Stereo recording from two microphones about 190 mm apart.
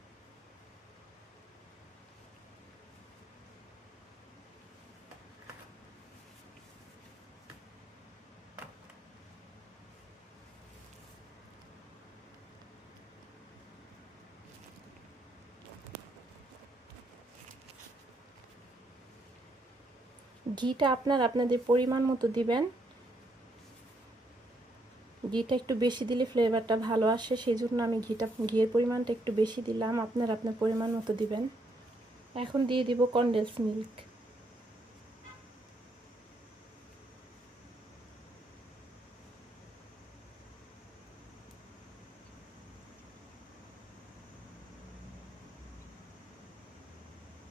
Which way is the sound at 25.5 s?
25° right (ahead or behind).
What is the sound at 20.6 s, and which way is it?
Speech, 25° right (ahead or behind).